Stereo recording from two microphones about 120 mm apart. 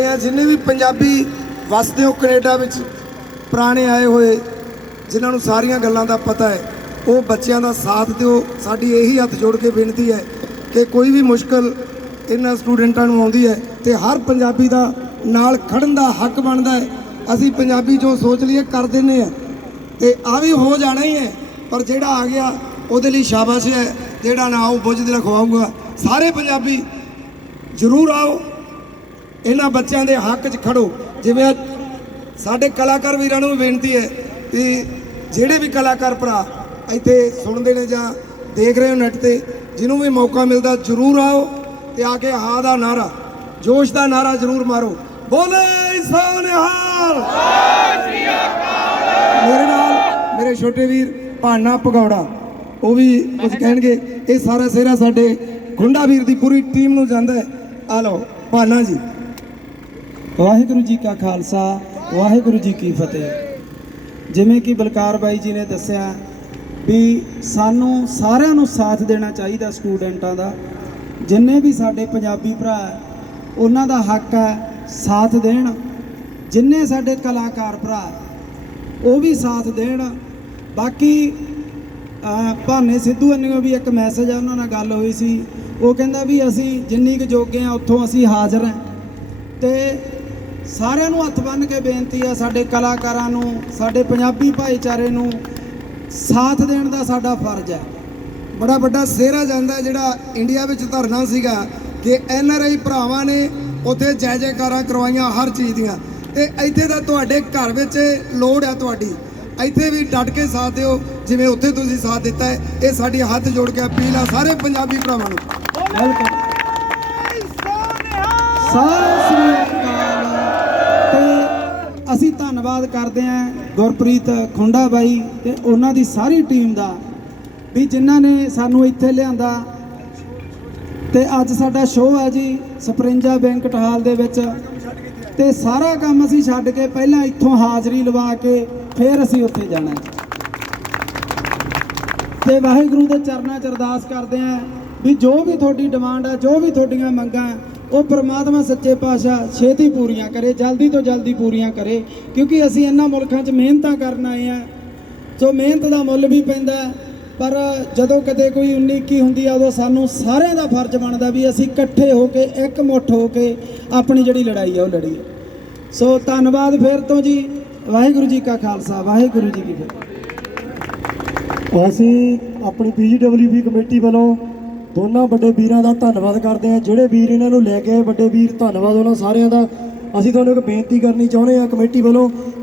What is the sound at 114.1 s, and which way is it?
Speech, 35° right (ahead or behind).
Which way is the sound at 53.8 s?
30° right (ahead or behind).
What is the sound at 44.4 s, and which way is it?
A man's voice, 30° right (ahead or behind).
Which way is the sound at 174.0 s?
35° right (ahead or behind).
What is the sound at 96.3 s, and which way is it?
A man's voice, 30° right (ahead or behind).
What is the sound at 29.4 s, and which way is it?
A man's voice, 30° right (ahead or behind).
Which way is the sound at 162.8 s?
35° right (ahead or behind).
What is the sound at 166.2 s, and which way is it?
Speech, 35° right (ahead or behind).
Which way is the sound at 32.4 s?
75° right (ahead or behind).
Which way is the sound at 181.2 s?
30° right (ahead or behind).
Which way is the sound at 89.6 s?
30° right (ahead or behind).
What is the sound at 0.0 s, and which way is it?
A man's voice, 30° right (ahead or behind).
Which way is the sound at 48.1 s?
10° right (ahead or behind).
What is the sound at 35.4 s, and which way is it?
A man's voice, 30° right (ahead or behind).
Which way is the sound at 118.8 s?
30° right (ahead or behind).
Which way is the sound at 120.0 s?
10° right (ahead or behind).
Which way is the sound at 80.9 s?
70° right (ahead or behind).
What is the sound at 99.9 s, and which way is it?
A man's voice, 30° right (ahead or behind).